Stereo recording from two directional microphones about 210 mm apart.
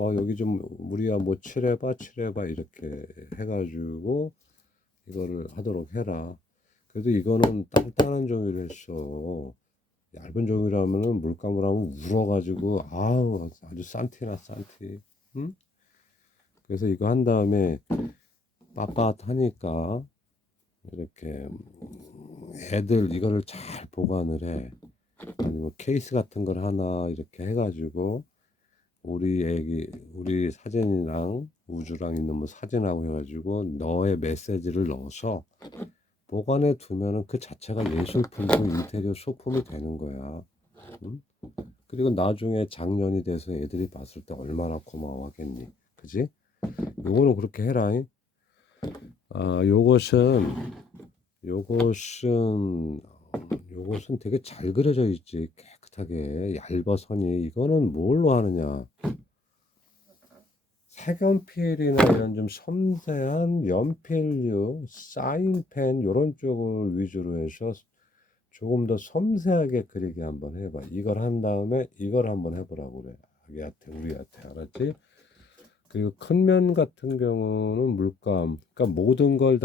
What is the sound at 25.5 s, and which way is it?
Speech, 35° left (ahead or behind).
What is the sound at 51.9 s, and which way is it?
Speech, 35° left (ahead or behind).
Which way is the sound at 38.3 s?
5° left (ahead or behind).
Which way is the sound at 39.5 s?
10° left (ahead or behind).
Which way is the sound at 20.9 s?
35° left (ahead or behind).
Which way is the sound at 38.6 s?
15° left (ahead or behind).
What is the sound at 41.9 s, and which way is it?
Speech, 30° left (ahead or behind).